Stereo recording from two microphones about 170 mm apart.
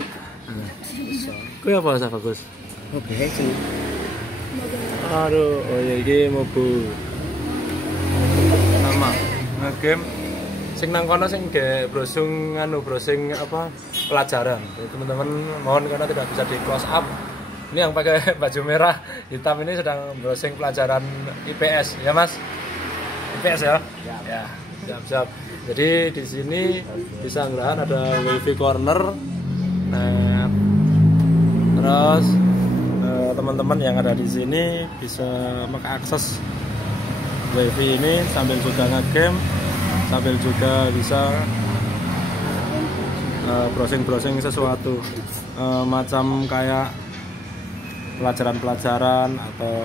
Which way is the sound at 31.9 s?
25° left (ahead or behind).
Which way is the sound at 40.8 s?
20° left (ahead or behind).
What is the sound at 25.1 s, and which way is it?
A man's voice, 15° left (ahead or behind).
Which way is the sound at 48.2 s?
20° left (ahead or behind).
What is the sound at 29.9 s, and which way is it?
Music, 25° left (ahead or behind).